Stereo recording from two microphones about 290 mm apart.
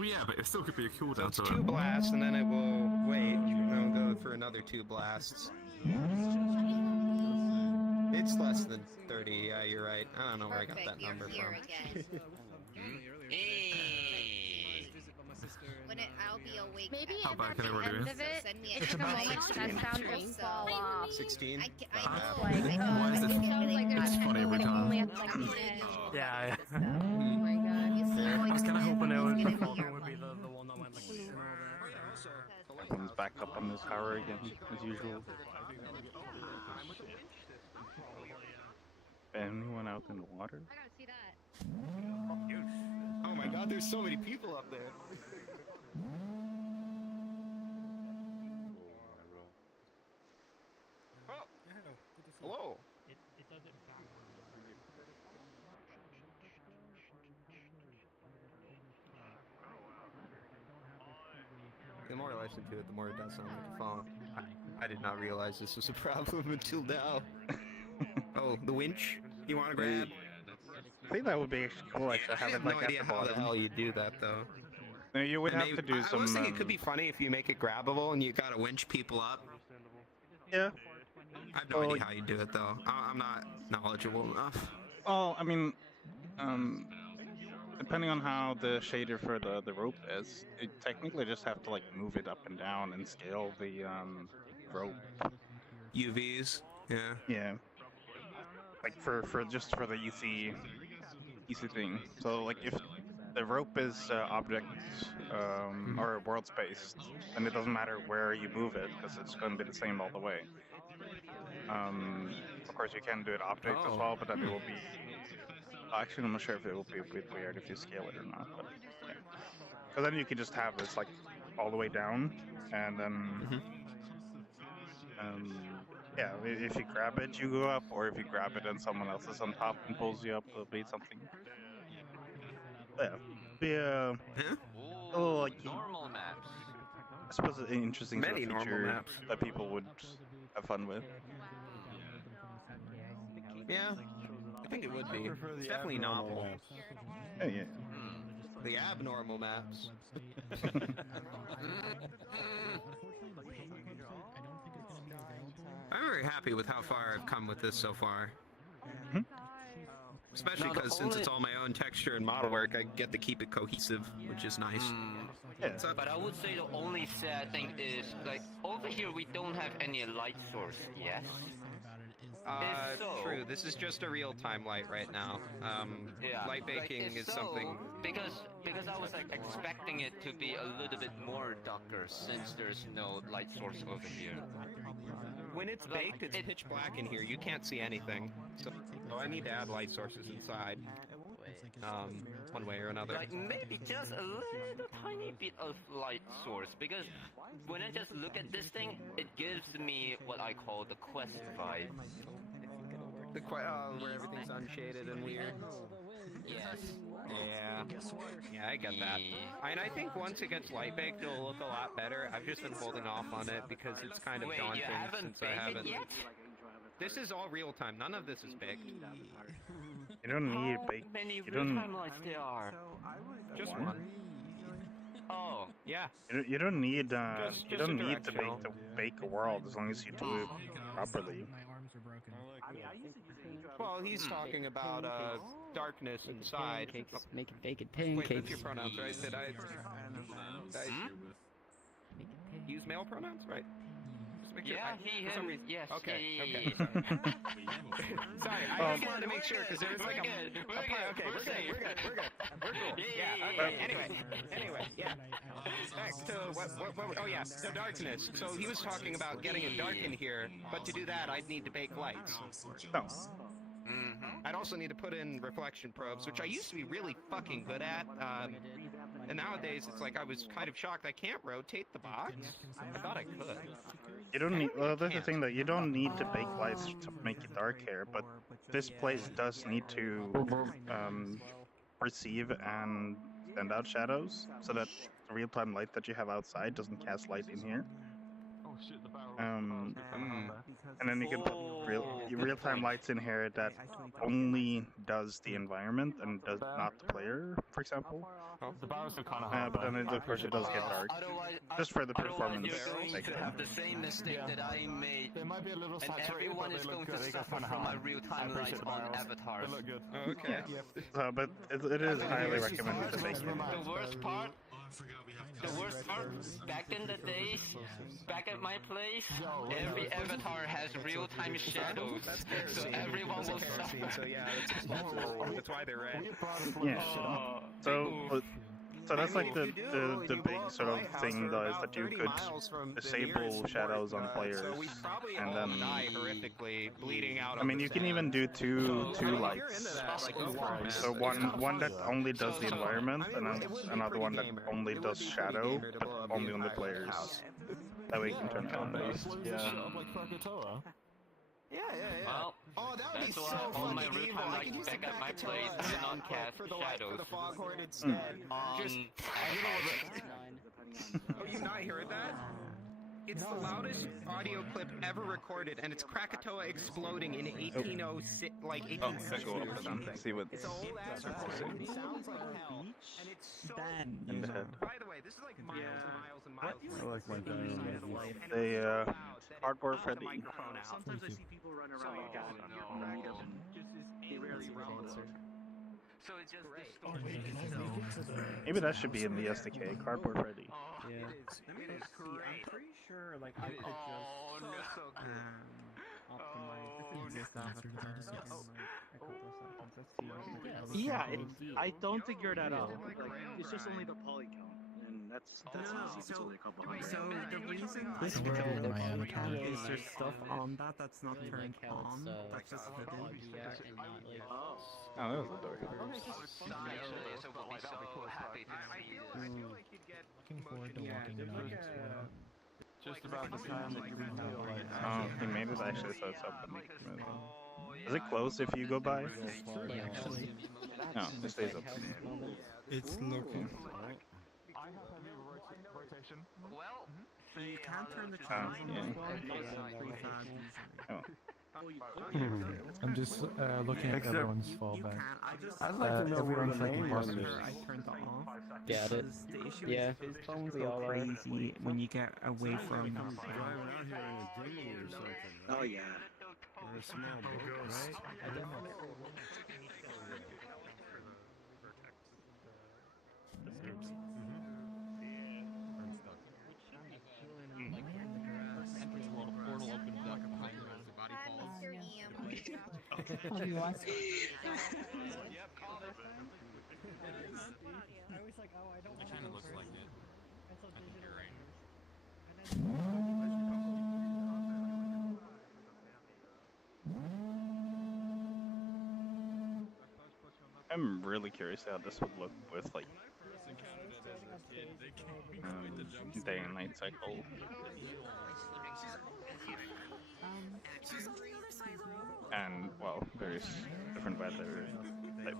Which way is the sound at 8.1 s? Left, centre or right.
Centre.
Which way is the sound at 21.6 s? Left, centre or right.
Right.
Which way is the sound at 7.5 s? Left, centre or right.
Centre.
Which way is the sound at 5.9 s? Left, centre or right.
Centre.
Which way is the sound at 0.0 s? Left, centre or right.
Right.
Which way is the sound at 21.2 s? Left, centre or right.
Centre.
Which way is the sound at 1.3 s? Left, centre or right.
Centre.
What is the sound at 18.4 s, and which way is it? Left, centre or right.
Speech, right.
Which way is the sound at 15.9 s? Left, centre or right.
Right.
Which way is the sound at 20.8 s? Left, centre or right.
Centre.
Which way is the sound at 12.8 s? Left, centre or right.
Right.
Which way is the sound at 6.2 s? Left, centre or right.
Left.